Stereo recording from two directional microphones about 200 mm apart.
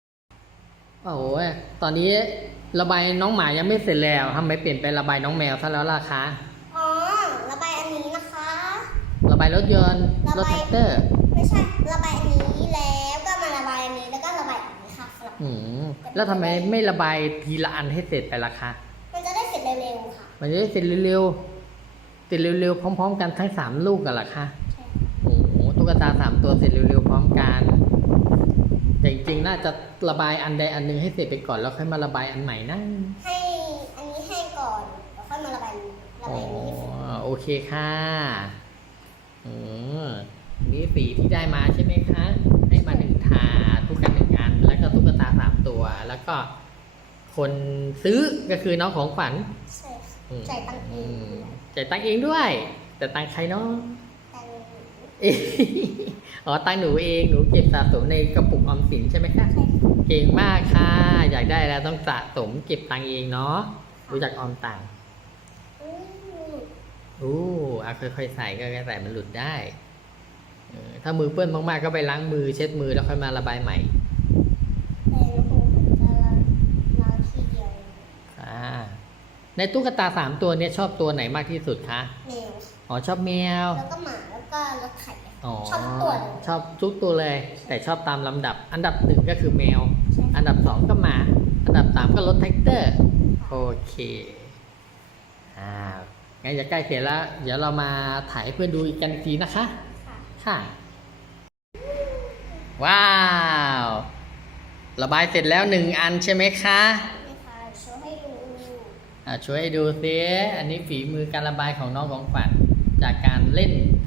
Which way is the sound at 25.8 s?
5° right (ahead or behind).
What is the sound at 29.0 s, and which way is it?
A woman's voice, 10° right (ahead or behind).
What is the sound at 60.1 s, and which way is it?
Speech, 5° right (ahead or behind).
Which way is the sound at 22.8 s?
10° right (ahead or behind).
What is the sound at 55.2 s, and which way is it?
Speech, 10° right (ahead or behind).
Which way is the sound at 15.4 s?
10° right (ahead or behind).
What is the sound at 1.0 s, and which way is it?
Speech, 15° right (ahead or behind).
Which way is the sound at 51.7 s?
Centre (ahead or behind).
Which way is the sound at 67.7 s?
5° right (ahead or behind).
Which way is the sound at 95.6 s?
10° right (ahead or behind).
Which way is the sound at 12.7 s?
Centre (ahead or behind).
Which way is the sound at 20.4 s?
15° right (ahead or behind).